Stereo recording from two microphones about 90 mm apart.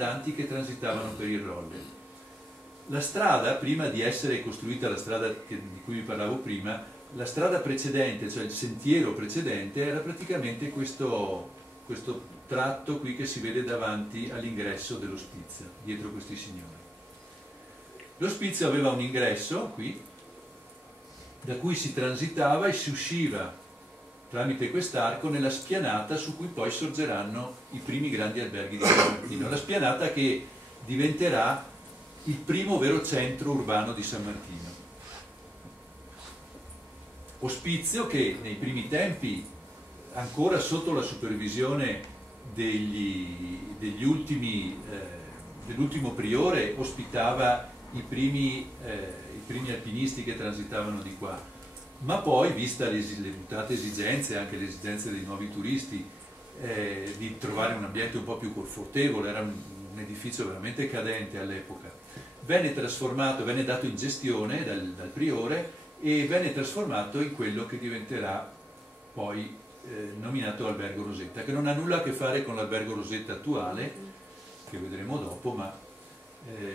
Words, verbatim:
che transitavano per il Rolle. La strada, prima di essere costruita la strada che, di cui vi parlavo prima, la strada precedente, cioè il sentiero precedente, era praticamente questo, questo tratto qui che si vede davanti all'ingresso dell'ospizio, dietro questi signori. L'ospizio aveva un ingresso qui, da cui si transitava e si usciva tramite quest'arco nella spianata su cui poi sorgeranno i primi grandi alberghi di San Martino. La spianata che diventerà il primo vero centro urbano di San Martino. Ospizio che nei primi tempi, ancora sotto la supervisione degli, degli ultimi, eh, dell'ultimo priore, ospitava i primi, eh, i primi alpinisti che transitavano di qua. Ma poi, vista le, le mutate esigenze, anche le esigenze dei nuovi turisti, eh, di trovare un ambiente un po' più confortevole, era un, un edificio veramente cadente all'epoca, venne trasformato, venne dato in gestione dal, dal priore e venne trasformato in quello che diventerà poi eh, nominato Albergo Rosetta, che non ha nulla a che fare con l'Albergo Rosetta attuale, che vedremo dopo, ma eh,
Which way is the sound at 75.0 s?
10° right (ahead or behind).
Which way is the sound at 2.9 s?
15° right (ahead or behind).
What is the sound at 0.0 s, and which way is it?
Speech, 15° right (ahead or behind).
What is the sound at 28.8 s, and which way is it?
Speech, 30° right (ahead or behind).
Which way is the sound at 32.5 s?
20° right (ahead or behind).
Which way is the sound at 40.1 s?
15° right (ahead or behind).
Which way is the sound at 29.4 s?
15° right (ahead or behind).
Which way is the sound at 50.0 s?
20° right (ahead or behind).